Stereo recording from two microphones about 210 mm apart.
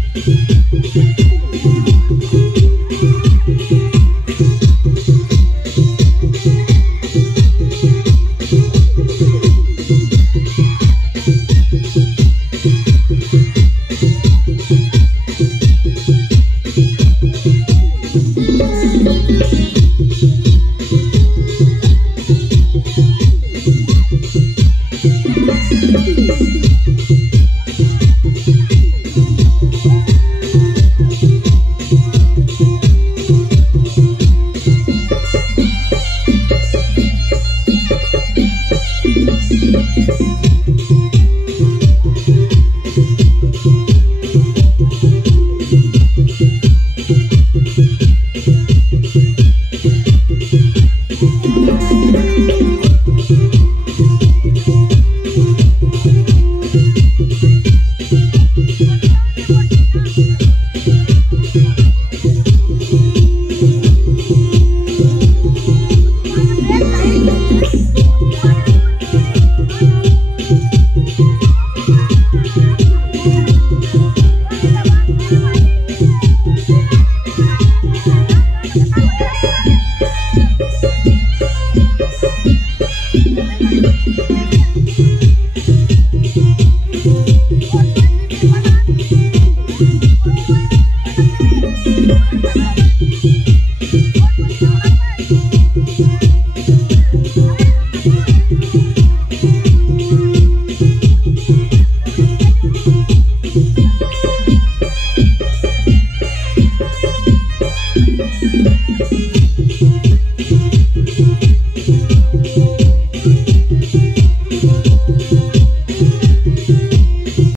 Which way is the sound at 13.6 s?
60° right (ahead or behind).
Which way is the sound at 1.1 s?
35° right (ahead or behind).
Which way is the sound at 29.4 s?
50° right (ahead or behind).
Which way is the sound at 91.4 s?
35° right (ahead or behind).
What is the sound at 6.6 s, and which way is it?
Music, 60° right (ahead or behind).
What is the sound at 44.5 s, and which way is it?
Music, 40° right (ahead or behind).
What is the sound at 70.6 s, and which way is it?
Music, 35° right (ahead or behind).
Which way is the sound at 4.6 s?
60° right (ahead or behind).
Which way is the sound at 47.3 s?
40° right (ahead or behind).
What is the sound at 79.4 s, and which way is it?
Music, 40° right (ahead or behind).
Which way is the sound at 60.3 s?
40° right (ahead or behind).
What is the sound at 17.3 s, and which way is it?
Music, 55° right (ahead or behind).